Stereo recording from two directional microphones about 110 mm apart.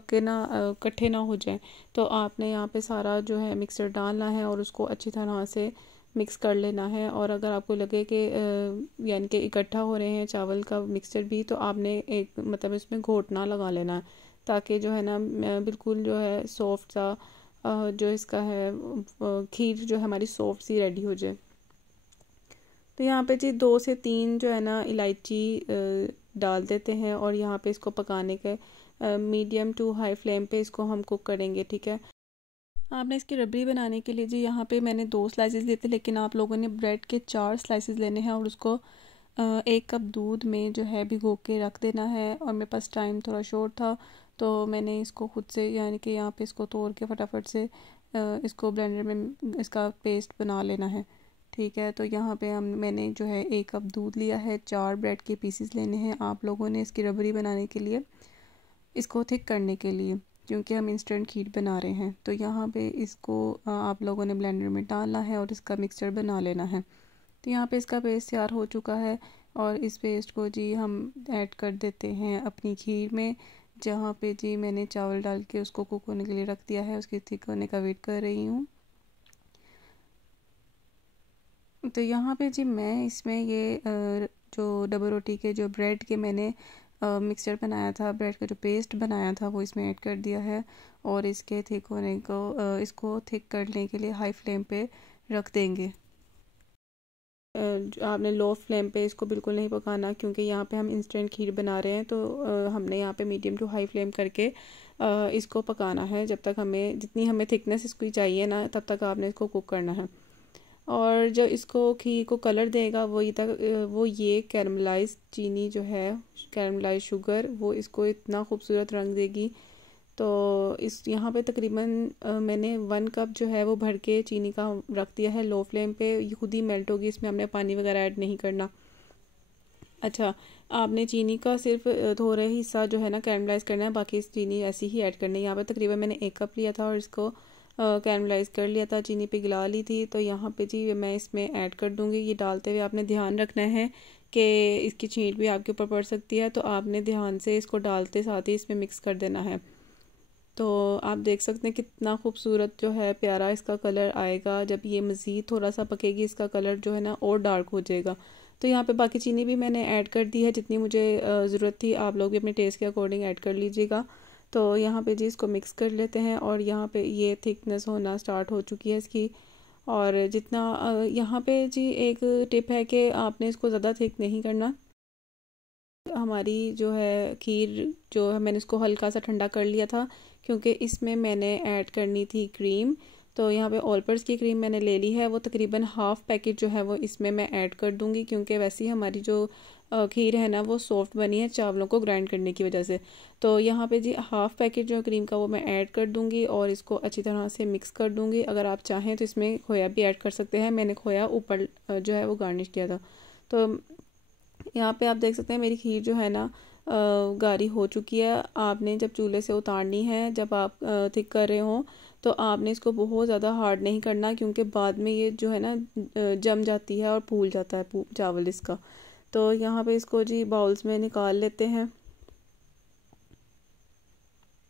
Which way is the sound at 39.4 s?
60° left (ahead or behind).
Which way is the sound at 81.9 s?
30° left (ahead or behind).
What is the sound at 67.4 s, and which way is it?
Speech, 40° left (ahead or behind).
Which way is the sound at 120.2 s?
30° left (ahead or behind).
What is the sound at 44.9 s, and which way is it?
Speech, 45° left (ahead or behind).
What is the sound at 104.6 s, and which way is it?
Speech, 50° left (ahead or behind).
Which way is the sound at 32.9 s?
90° left.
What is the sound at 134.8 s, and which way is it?
A woman's voice, 40° left (ahead or behind).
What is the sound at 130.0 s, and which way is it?
Speech, 50° left (ahead or behind).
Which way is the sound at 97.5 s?
30° left (ahead or behind).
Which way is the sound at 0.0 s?
40° left (ahead or behind).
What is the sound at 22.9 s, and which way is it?
Speech, 25° left (ahead or behind).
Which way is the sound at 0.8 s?
60° left (ahead or behind).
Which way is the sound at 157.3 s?
45° left (ahead or behind).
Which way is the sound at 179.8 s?
40° left (ahead or behind).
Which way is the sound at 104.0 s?
55° left (ahead or behind).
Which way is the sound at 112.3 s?
45° left (ahead or behind).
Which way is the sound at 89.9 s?
40° left (ahead or behind).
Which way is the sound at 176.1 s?
35° left (ahead or behind).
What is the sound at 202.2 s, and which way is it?
Speech, 40° left (ahead or behind).